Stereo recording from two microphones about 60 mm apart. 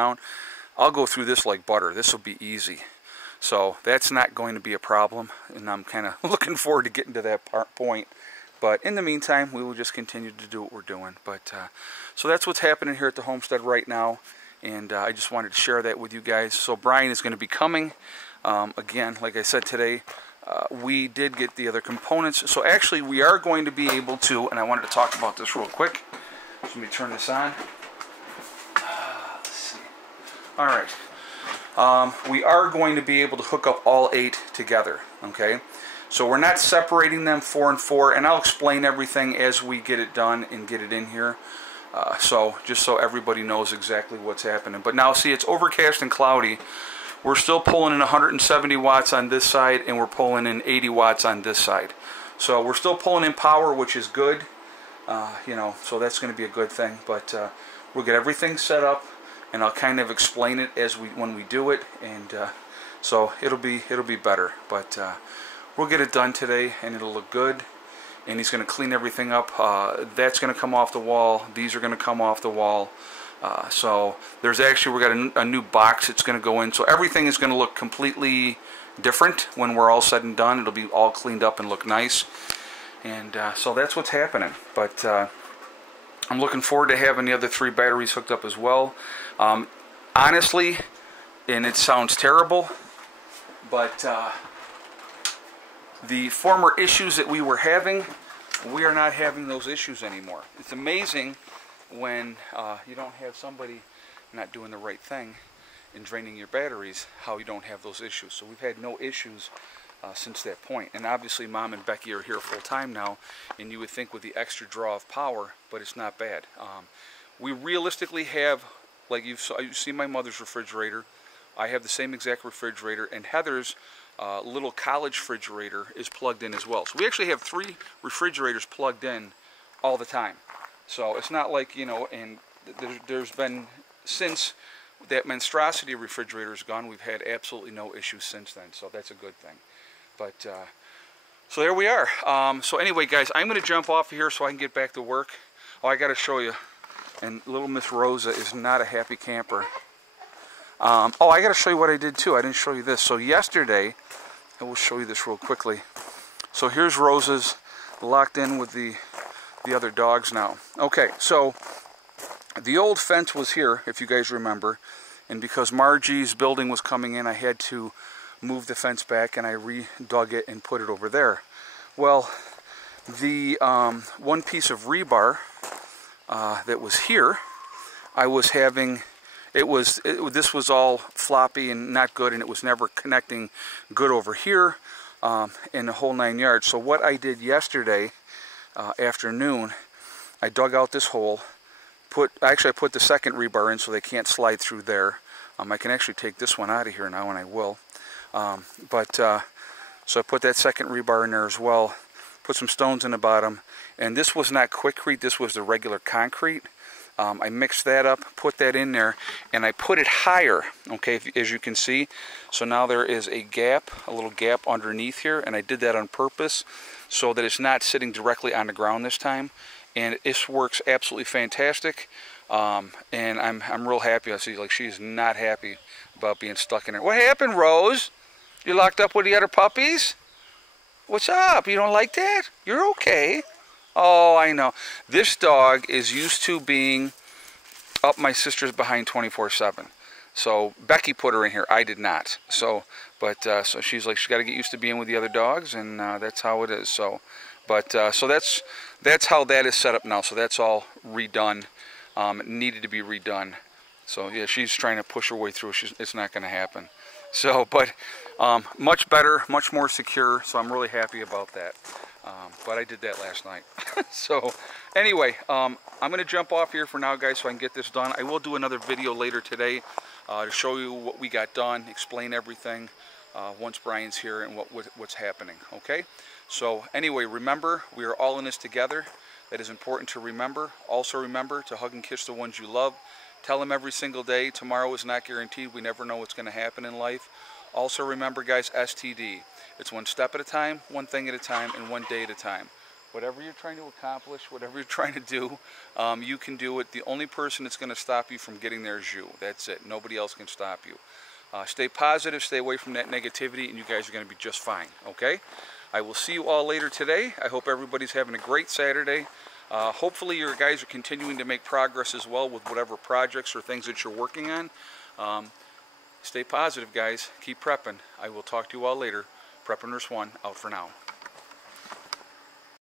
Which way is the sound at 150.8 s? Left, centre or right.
Right.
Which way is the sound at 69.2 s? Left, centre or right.
Right.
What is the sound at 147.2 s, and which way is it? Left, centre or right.
Speech, right.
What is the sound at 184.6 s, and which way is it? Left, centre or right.
Speech, right.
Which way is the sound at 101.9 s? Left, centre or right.
Right.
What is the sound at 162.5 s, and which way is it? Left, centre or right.
Speech, right.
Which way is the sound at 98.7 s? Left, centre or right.
Right.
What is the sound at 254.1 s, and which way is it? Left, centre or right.
Speech, centre.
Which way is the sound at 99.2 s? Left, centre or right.
Right.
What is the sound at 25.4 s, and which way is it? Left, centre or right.
Speech, left.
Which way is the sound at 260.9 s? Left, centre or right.
Left.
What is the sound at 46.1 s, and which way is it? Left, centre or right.
Speech, right.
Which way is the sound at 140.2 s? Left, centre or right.
Centre.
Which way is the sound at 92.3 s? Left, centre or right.
Right.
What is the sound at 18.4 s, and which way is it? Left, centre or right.
Speech, right.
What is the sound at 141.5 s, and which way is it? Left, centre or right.
Speech, centre.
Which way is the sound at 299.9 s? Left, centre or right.
Centre.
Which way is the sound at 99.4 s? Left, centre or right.
Right.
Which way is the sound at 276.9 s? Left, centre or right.
Centre.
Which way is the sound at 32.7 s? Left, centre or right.
Right.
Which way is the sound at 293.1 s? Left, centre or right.
Centre.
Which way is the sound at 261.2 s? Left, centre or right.
Centre.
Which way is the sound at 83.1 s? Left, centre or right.
Left.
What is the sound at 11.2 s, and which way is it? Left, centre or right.
Speech, right.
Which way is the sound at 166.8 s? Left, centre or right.
Right.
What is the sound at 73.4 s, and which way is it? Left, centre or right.
Speech, right.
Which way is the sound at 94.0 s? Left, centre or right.
Right.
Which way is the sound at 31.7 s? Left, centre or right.
Right.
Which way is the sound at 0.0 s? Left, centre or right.
Right.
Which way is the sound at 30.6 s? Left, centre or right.
Left.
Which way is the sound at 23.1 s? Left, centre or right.
Right.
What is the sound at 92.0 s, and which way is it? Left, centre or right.
Speech, centre.